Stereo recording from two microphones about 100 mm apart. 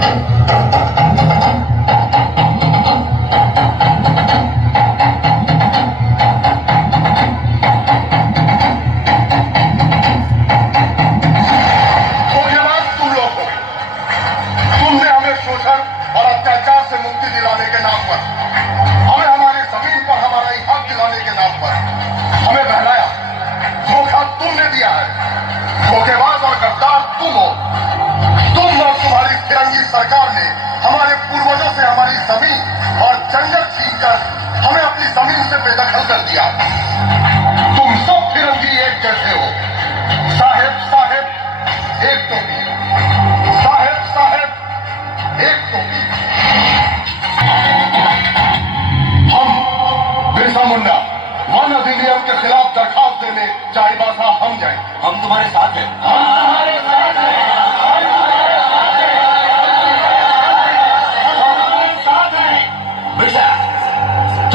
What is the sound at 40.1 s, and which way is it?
Music, 45° right (ahead or behind).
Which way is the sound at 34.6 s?
35° right (ahead or behind).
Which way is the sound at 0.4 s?
30° right (ahead or behind).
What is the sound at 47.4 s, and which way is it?
Music, 50° right (ahead or behind).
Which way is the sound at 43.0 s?
50° right (ahead or behind).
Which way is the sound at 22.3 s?
40° right (ahead or behind).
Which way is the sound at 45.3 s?
50° right (ahead or behind).